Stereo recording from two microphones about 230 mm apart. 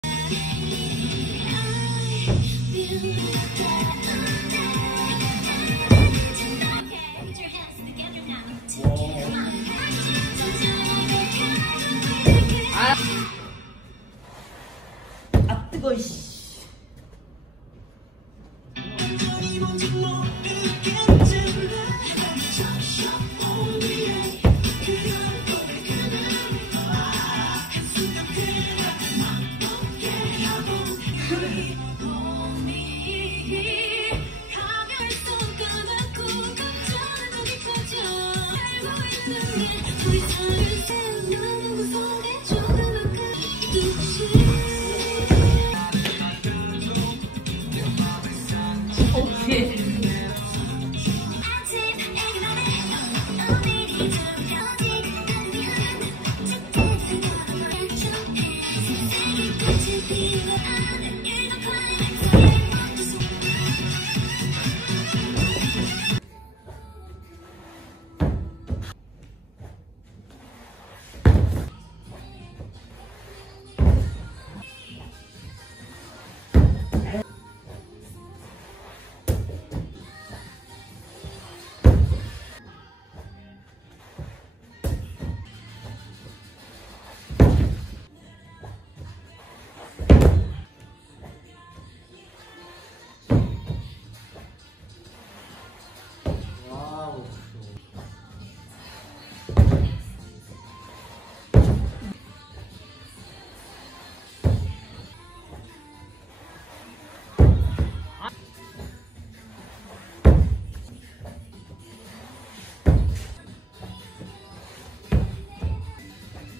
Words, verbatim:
아 뜨거 씨.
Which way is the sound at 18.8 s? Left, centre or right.
Right.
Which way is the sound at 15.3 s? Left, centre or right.
Centre.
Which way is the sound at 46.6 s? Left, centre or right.
Right.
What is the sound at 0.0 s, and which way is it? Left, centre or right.
Music, right.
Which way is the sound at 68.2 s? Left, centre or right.
Centre.